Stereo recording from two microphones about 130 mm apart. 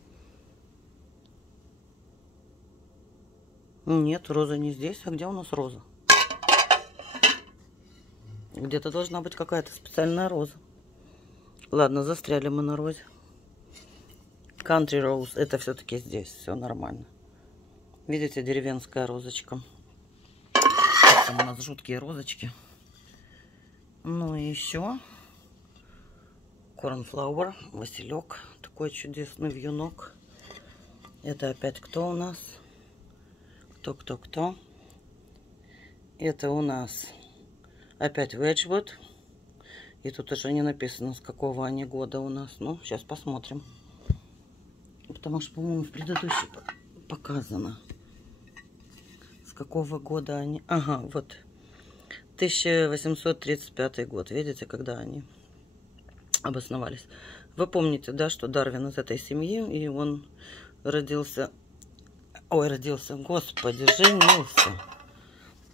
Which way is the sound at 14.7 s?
Centre (ahead or behind).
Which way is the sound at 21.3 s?
5° left (ahead or behind).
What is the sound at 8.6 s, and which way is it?
Speech, 10° left (ahead or behind).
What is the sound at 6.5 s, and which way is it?
Dishes, 45° right (ahead or behind).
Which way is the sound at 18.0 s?
5° left (ahead or behind).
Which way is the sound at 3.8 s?
Centre (ahead or behind).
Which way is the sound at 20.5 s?
25° right (ahead or behind).